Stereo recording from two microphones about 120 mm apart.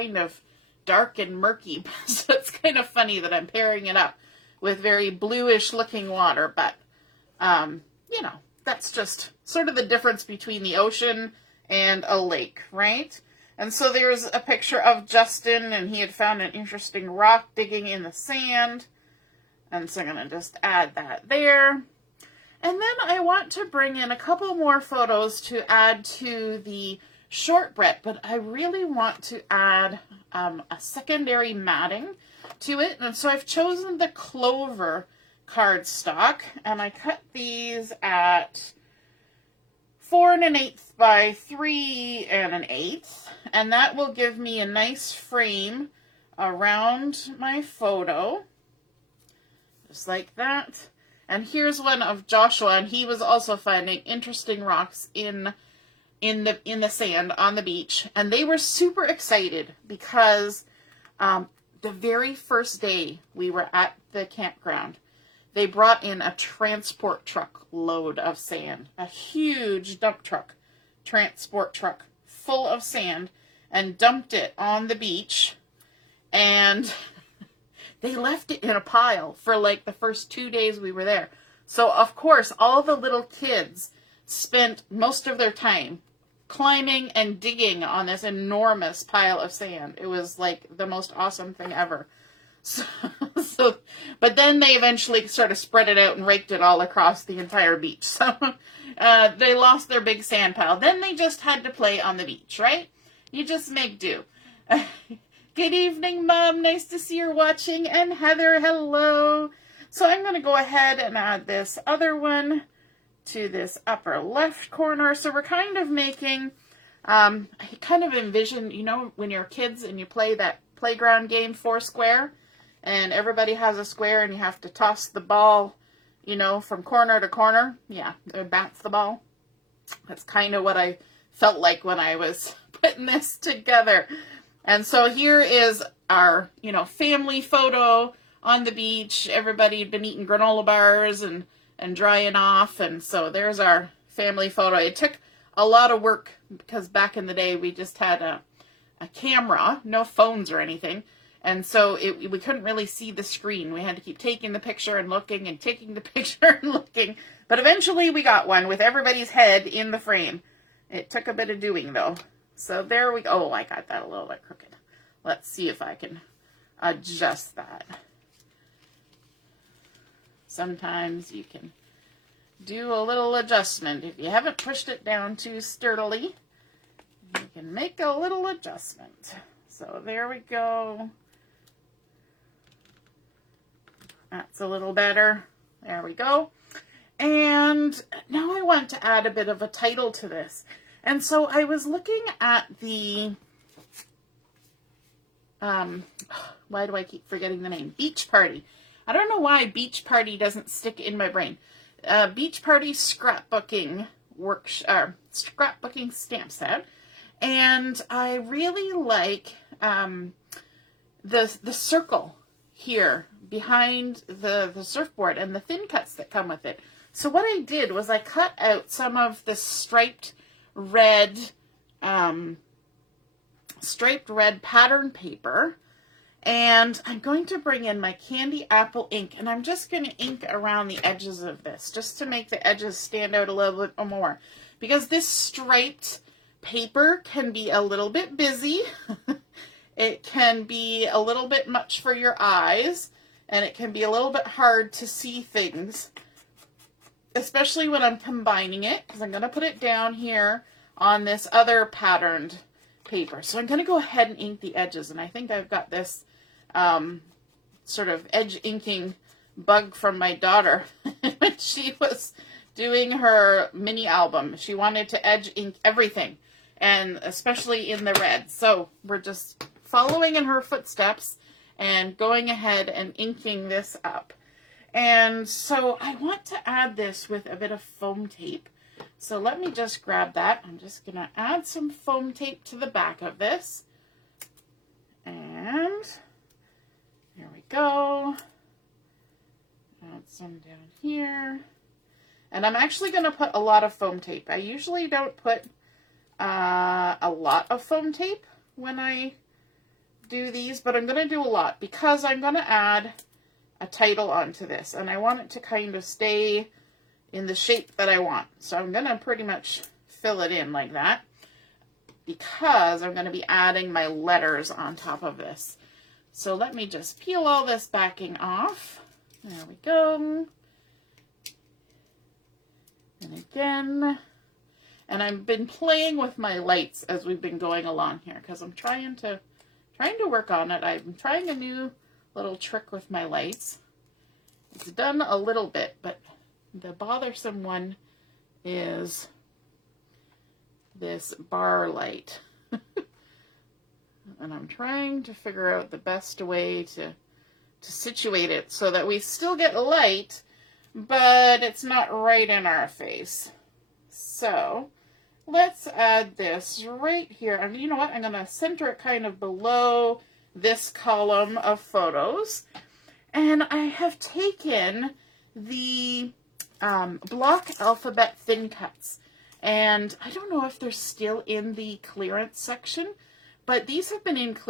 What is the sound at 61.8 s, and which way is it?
Speech, 40° left (ahead or behind).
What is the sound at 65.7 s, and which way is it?
Speech, 30° left (ahead or behind).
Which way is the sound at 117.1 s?
30° left (ahead or behind).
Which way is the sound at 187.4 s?
25° left (ahead or behind).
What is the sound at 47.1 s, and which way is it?
Speech, 45° left (ahead or behind).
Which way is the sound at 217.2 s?
20° left (ahead or behind).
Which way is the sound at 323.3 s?
30° left (ahead or behind).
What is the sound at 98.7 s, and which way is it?
Speech, 40° left (ahead or behind).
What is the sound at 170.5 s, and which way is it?
Speech, 40° left (ahead or behind).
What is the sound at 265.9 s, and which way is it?
Speech, 50° left (ahead or behind).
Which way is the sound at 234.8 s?
45° left (ahead or behind).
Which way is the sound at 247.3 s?
35° left (ahead or behind).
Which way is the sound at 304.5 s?
30° left (ahead or behind).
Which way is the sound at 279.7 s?
45° left (ahead or behind).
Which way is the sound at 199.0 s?
55° left (ahead or behind).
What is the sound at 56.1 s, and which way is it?
A woman's voice, 55° left (ahead or behind).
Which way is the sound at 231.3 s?
45° left (ahead or behind).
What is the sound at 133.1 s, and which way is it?
A woman's voice, 30° left (ahead or behind).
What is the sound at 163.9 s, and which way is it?
Speech, 25° left (ahead or behind).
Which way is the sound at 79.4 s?
45° left (ahead or behind).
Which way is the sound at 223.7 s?
40° left (ahead or behind).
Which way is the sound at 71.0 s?
40° left (ahead or behind).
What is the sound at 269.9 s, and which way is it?
Speech, 25° left (ahead or behind).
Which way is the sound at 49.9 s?
25° left (ahead or behind).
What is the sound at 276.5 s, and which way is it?
Speech, 70° left (ahead or behind).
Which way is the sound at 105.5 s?
80° left.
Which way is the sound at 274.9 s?
25° left (ahead or behind).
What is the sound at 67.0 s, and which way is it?
Speech, 50° left (ahead or behind).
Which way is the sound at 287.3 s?
35° left (ahead or behind).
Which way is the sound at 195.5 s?
40° left (ahead or behind).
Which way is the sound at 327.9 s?
60° left (ahead or behind).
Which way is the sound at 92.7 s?
35° left (ahead or behind).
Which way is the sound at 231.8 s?
30° left (ahead or behind).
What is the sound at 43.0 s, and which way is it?
Speech, 40° left (ahead or behind).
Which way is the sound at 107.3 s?
35° left (ahead or behind).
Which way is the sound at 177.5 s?
30° left (ahead or behind).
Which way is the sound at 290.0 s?
40° left (ahead or behind).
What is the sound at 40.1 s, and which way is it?
A woman's voice, 15° left (ahead or behind).